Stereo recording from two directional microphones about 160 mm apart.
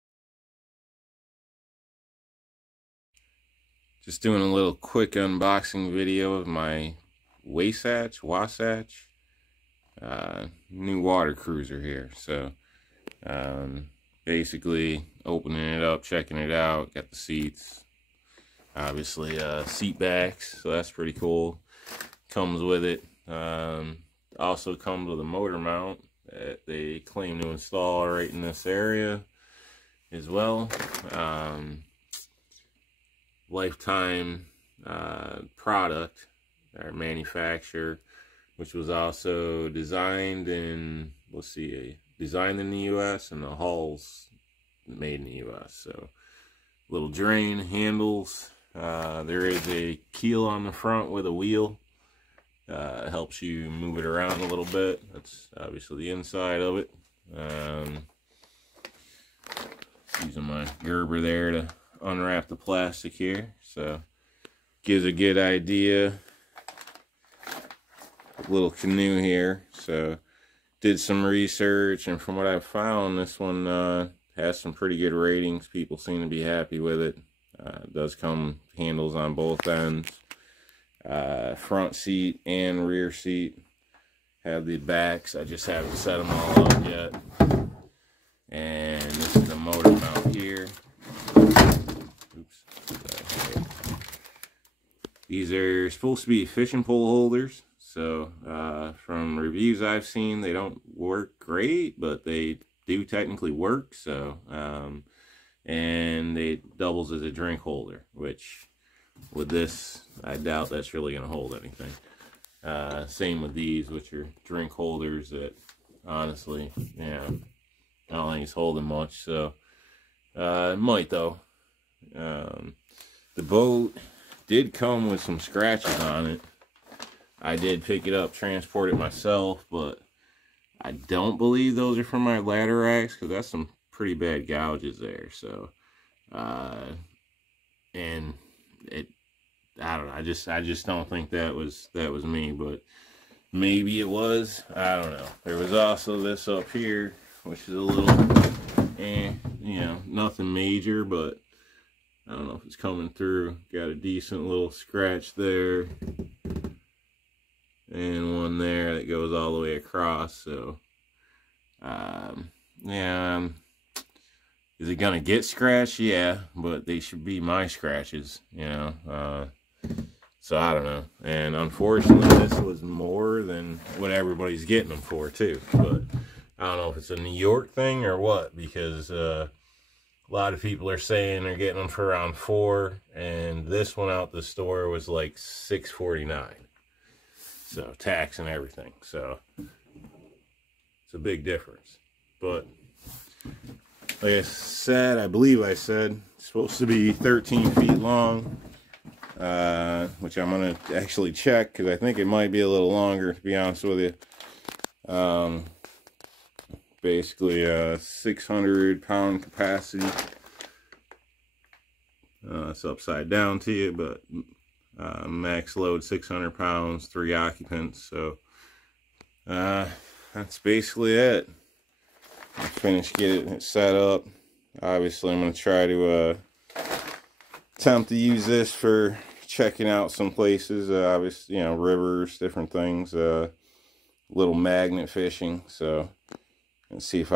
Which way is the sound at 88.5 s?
15° right (ahead or behind).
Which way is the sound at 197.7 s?
10° right (ahead or behind).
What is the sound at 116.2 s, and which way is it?
Speech, 15° right (ahead or behind).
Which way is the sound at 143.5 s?
15° right (ahead or behind).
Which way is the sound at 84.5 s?
10° right (ahead or behind).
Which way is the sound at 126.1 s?
15° right (ahead or behind).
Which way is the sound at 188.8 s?
15° right (ahead or behind).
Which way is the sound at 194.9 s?
15° right (ahead or behind).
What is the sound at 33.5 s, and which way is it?
Speech, 10° left (ahead or behind).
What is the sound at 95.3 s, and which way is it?
Speech, centre (ahead or behind).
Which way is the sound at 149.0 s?
5° right (ahead or behind).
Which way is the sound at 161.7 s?
Centre (ahead or behind).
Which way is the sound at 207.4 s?
15° right (ahead or behind).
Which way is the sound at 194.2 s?
25° right (ahead or behind).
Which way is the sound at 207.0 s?
30° right (ahead or behind).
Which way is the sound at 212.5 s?
Centre (ahead or behind).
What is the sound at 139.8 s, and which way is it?
Speech, 5° right (ahead or behind).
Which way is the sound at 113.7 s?
25° right (ahead or behind).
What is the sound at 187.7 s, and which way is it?
Speech, 5° left (ahead or behind).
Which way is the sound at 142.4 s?
Centre (ahead or behind).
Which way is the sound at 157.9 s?
Centre (ahead or behind).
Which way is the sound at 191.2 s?
5° left (ahead or behind).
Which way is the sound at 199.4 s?
5° right (ahead or behind).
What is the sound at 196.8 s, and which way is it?
Speech, 10° left (ahead or behind).